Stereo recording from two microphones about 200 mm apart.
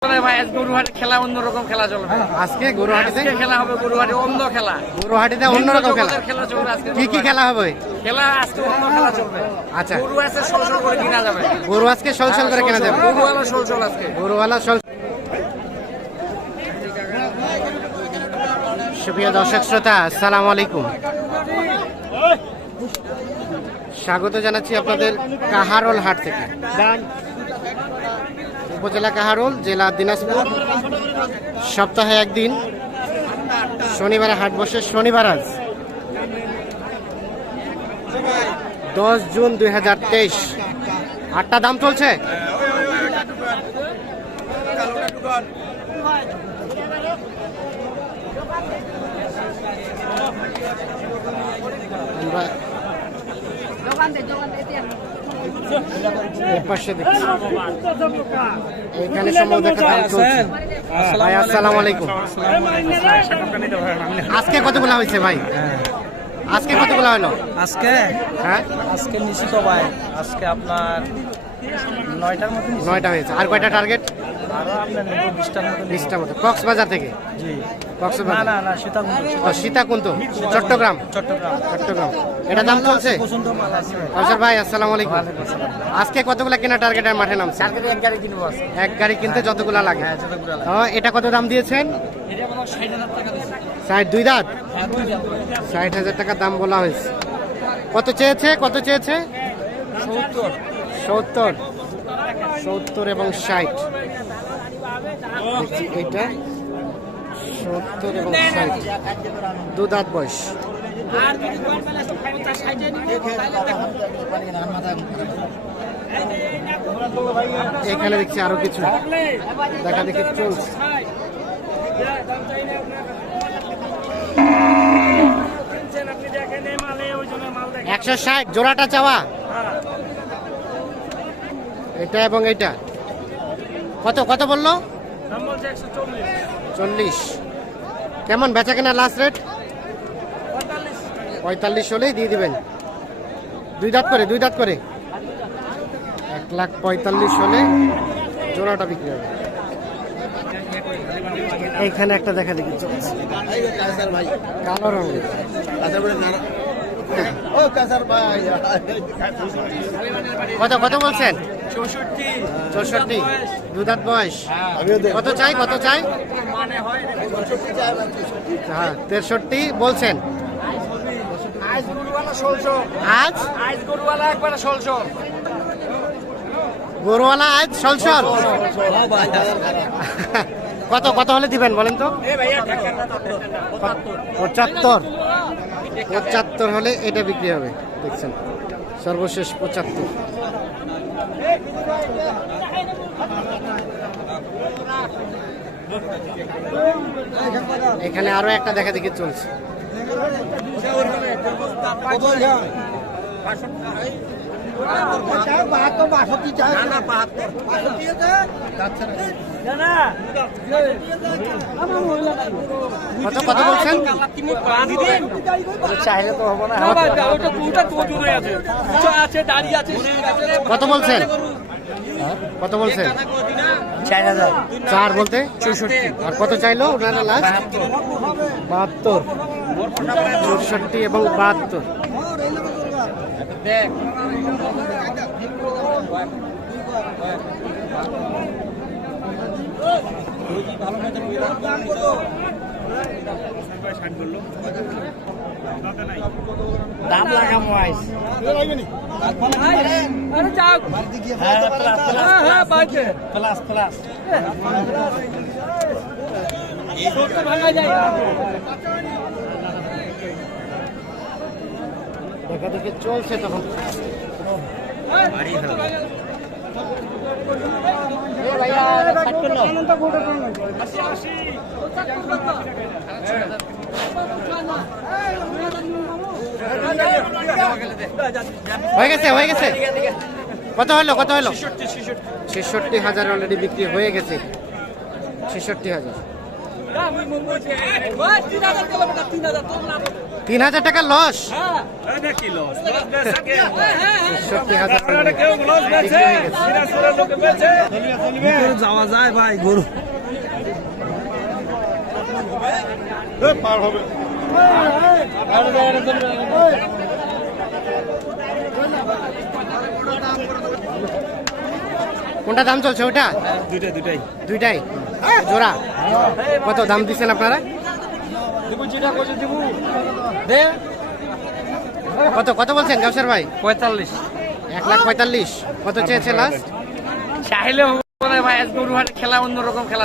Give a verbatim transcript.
ভাই আজ গরুহাটি খেলা অন্যরকম খেলা চলবে। আজকে গরুহাটিতে খেলা হবে, গরুহাটি অন্য খেলা, গরুহাটিতে অন্যরকম খেলা খেলা চলবে আজকে। কি কি খেলা হবে? খেলা আজকে অন্য খেলা চলবে। আচ্ছা, গরু আছে সলসল করে কিনা যাবে, গরু আজকে সলসল করে কিনা যাবে, গরুওয়ালা সলসল আজকে, গরুওয়ালা সল। সুপ্রিয় দর্শক শ্রোতা, আসসালামু আলাইকুম, স্বাগত জানাচ্ছি আপনাদের কাহারোল হাট থেকে। উপজেলা কাহারোল, জেলা দিনাজপুর। সপ্তাহে একদিন শনিবারে হাট বসে। শনিবার আজ দশ জুন দুই হাজার তেইশ। হাটটা দাম চলছে আমরা এখানে ভাই আসসালামু আলাইকুম। আজকে কতগুলা হয়েছে ভাই? আজকে কতগুলা হলো? আজকে হ্যাঁ আজকে নিশ্চিত ভাই আজকে আপনার নয়টার মতো নয়টা হয়েছে। আর কয়টা টার্গেট? আরো আপনার বিশটার মতো বিশটার মতো কক্সবাজার থেকে? জি কক্সবাজার না না সীতাকুণ্ড। সীতাকুণ্ড চট্টগ্রাম চট্টগ্রাম চট্টগ্রাম এটা দাম চলছে। আচ্ছা ভাই আসসালামু আলাইকুম। আজকে কতগুলা কেনা টার্গেটের মাঠে নামছে? টার্গেট এক গাড়ি কিনবো আজকে। এক গাড়ি কিনতে যতগুলা লাগে? হ্যাঁ যতগুলা লাগে। এটা কত দাম দিয়েছেন? এটা বলা ষাট হাজার টাকা দিয়েছে। ষাট দুই দাঁত? হ্যাঁ দুই দাঁত। ষাট হাজার টাকা দাম বলা হয়েছে। কত চেয়েছে? কত চেয়েছে? সত্তর সত্তর সত্তর এবং ষাট। এটা সত্তর এবং ষাট, দু দাঁত বয়স। এখানে দেখছি আরো কিছু দেখা দেখি চলছে। একশো ষাট জোড়াটা চাওয়া এটা এবং এটা কত কত বললো? চল্লিশ। কেমন বেচা কেনা লাস্ট রেট? পঁয়তাল্লিশ হলেই দিয়ে দিবেন। দুই দাঁত করে দুই দাঁত করে এক লাখ পঁয়তাল্লিশ হলে জোড়াটা বিক্রি হবে। এইখানে একটা দেখা দেখি চলছে কালো রঙের। কত কত বলছেন? চৌষট্টি চৌষট্টি দু দাঁত বয়স। কত চাই কত চাই? হ্যাঁ তেষট্টি বলছেন। আজ আজ গরুওয়ালা একবারে সলসল। গরুওয়ালা আজ সলসল। কত কত হলে দিবেন বলেন তো? পঁচাত্তর পঁচাত্তর হলে এটা বিক্রি হবে। দেখছেন সর্বশেষ পঁচাত্তর। এখানে আরো একটা দেখা দেখি চলছে। কত কত বলছেন? চাইলে তো হবো না। কত বলছেন? কত বলছেন? চার হাজার। চার বলতে চৌষট্টি। আর কত চাইলো ওনারা লাস্ট? বাহাত্তর। চৌষট্টি এবং বাহাত্তর। দাম লাগামো আইস আরে যাও হ্যাঁ হ্যাঁ বাইকে প্লাস প্লাস এই ছোট ভাঙা যায়। দেখা দেখি চলছে তখন বাড়ি হলো এ ভাইয়া ষাট কিলো অনন্ত ফটো করুন আশি আশি হয়ে গেছে হয়ে গেছে। কত হলো কত হলো? ছেষট্টি হাজার অলরেডি বিক্রি হয়ে গেছে। ছেষট্টি হাজার। তিন হাজার টাকা লস। ছেষট্টি হাজার যাওয়া যায় ভাই গরু পার হবে। কোনটা দাম চলছে ওটা? দুইটাই দুইটাই দুইটাই জোড়া। কত দাম দিচ্ছেন আপনারা? কত কত বলছেন গাউসার ভাই? পঁয়তাল্লিশ। এক লাখ পঁয়তাল্লিশ। কত চেয়েছে লাস্ট? চাইলে ভাই গরু হাটে খেলা অন্যরকম খেলা।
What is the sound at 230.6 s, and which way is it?
Speech, 5° left (ahead or behind).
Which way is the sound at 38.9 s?
10° right (ahead or behind).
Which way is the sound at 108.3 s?
55° right (ahead or behind).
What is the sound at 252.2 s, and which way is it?
Speech, 55° left (ahead or behind).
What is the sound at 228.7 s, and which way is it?
Speech, 10° right (ahead or behind).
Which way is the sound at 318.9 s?
20° left (ahead or behind).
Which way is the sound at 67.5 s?
55° right (ahead or behind).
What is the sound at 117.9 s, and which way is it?
A woman's voice, 5° left (ahead or behind).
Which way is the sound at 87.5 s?
20° left (ahead or behind).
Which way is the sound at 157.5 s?
55° left (ahead or behind).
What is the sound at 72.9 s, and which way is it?
Speech, centre (ahead or behind).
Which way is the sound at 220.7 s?
Centre (ahead or behind).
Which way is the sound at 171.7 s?
15° left (ahead or behind).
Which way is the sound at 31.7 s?
Centre (ahead or behind).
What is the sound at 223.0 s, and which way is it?
Chatter, 60° right (ahead or behind).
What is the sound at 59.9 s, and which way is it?
Speech, 45° right (ahead or behind).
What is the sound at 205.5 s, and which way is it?
Speech, 45° right (ahead or behind).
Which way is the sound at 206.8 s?
15° right (ahead or behind).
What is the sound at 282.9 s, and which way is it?
Speech, 5° right (ahead or behind).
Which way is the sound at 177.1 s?
Centre (ahead or behind).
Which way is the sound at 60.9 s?
30° right (ahead or behind).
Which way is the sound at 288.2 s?
15° right (ahead or behind).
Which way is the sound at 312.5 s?
Centre (ahead or behind).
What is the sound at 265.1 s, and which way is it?
Speech, 55° right (ahead or behind).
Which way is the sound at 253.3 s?
35° left (ahead or behind).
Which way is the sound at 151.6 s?
15° left (ahead or behind).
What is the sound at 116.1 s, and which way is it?
Speech, 40° right (ahead or behind).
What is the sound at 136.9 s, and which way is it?
Speech, centre (ahead or behind).